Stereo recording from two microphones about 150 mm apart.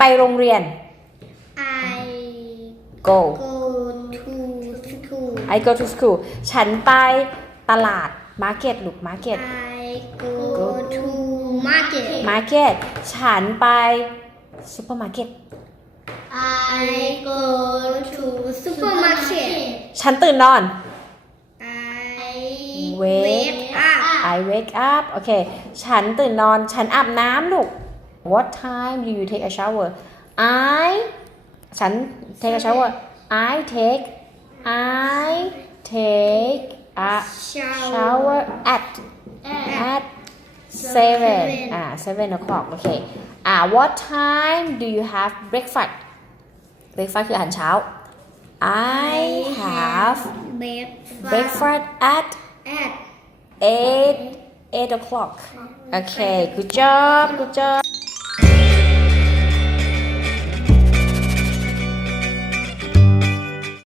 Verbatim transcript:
ไปโรงเรียน I go go to school I go to school ฉันไปตลาด market ลูก market I go to market market ฉันไป supermarket I go to supermarket ฉันตื่นนอน I wake up I wake up โอเคฉันตื่นนอนฉันอาบน้ำลูก What time do you take a shower I ฉัน take a shower I take I take a shower at at seven อ่า seven o'clock โอเคอ่า What time do you have breakfast breakfast คืออาหารเช้า I have breakfast at at eight eight o'clock okay good job good job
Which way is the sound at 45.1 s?
10° left (ahead or behind).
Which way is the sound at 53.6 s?
10° left (ahead or behind).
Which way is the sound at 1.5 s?
Centre (ahead or behind).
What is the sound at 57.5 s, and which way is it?
Music, 5° left (ahead or behind).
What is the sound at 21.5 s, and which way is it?
Mantra, 5° right (ahead or behind).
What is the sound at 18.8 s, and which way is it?
A child's voice, 10° right (ahead or behind).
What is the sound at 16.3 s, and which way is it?
Child singing, 10° left (ahead or behind).